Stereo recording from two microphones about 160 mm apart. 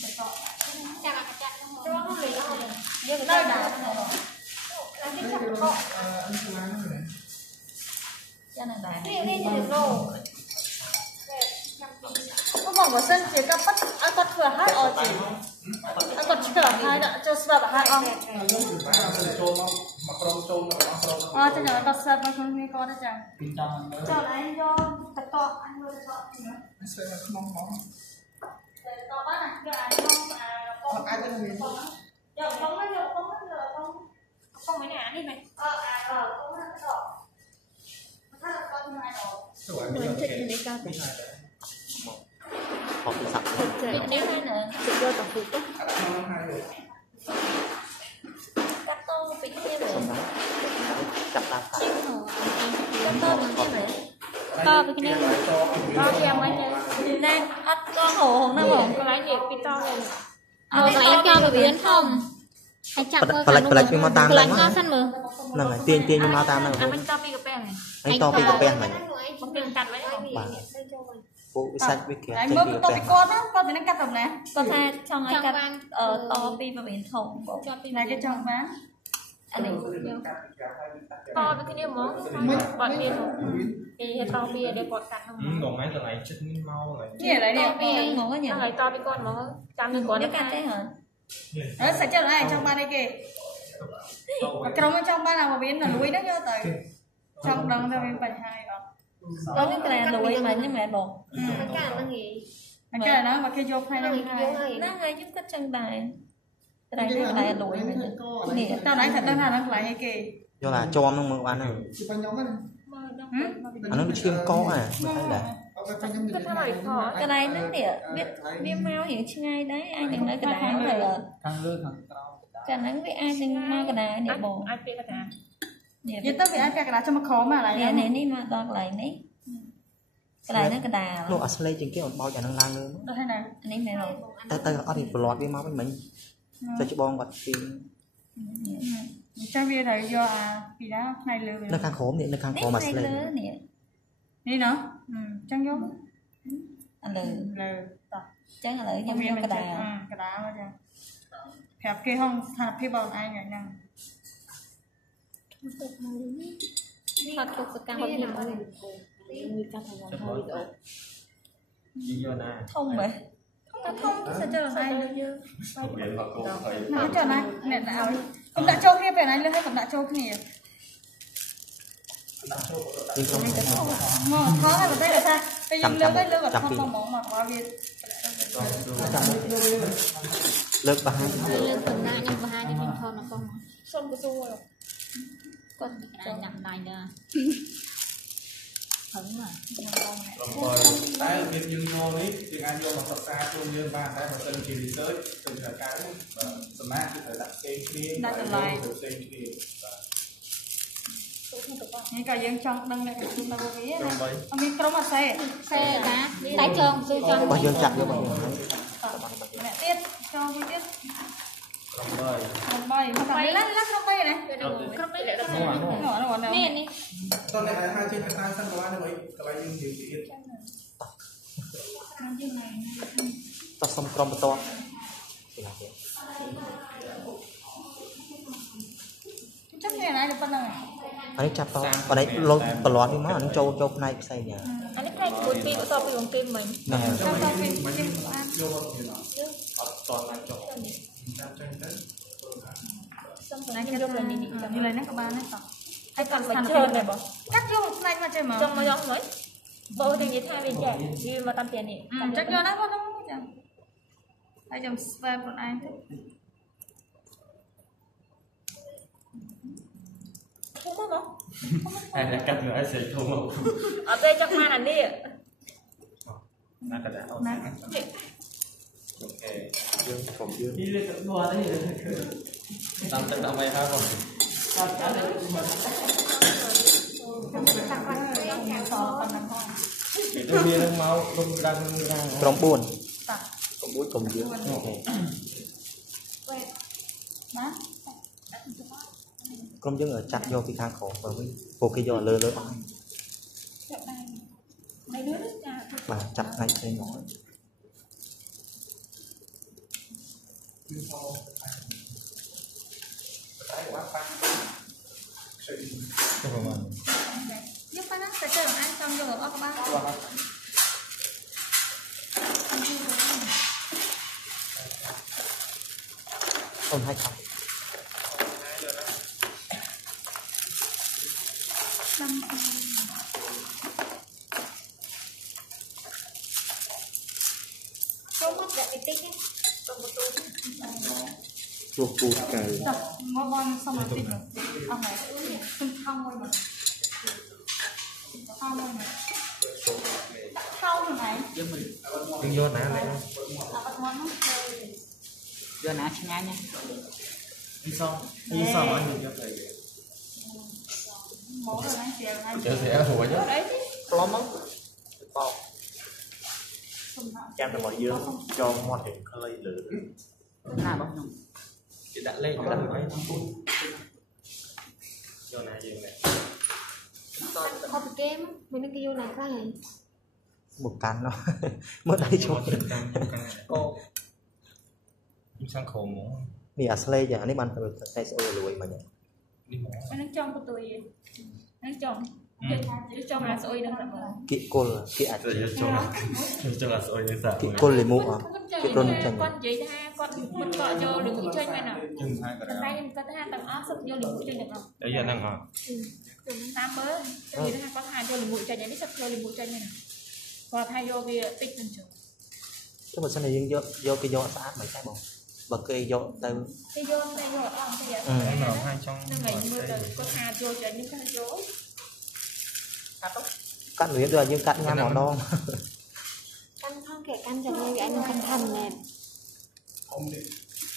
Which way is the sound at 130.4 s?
50° right (ahead or behind).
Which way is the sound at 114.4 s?
25° left (ahead or behind).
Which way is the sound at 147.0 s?
45° right (ahead or behind).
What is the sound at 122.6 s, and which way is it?
A woman's voice, 55° right (ahead or behind).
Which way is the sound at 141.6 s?
20° left (ahead or behind).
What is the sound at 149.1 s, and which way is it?
A woman's voice, 45° right (ahead or behind).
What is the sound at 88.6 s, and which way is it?
A woman's voice, 25° right (ahead or behind).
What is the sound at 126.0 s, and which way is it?
A woman's voice, 55° right (ahead or behind).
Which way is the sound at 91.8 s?
65° right (ahead or behind).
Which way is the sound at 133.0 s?
65° right (ahead or behind).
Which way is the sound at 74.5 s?
40° right (ahead or behind).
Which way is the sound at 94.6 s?
60° right (ahead or behind).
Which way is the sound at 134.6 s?
20° left (ahead or behind).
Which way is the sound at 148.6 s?
30° right (ahead or behind).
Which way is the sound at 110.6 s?
25° left (ahead or behind).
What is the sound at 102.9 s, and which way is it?
A woman's voice, 60° right (ahead or behind).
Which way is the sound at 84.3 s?
20° right (ahead or behind).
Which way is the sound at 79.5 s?
45° right (ahead or behind).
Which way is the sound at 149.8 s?
50° right (ahead or behind).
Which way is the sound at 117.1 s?
55° right (ahead or behind).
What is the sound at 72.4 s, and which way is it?
A woman's voice, 55° right (ahead or behind).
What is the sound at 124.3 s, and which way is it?
Speech, 15° right (ahead or behind).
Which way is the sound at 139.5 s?
55° right (ahead or behind).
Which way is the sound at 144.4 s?
55° right (ahead or behind).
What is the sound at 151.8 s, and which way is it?
A woman's voice, 60° right (ahead or behind).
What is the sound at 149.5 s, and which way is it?
A woman's voice, 35° right (ahead or behind).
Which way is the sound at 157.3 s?
30° right (ahead or behind).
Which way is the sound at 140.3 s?
55° right (ahead or behind).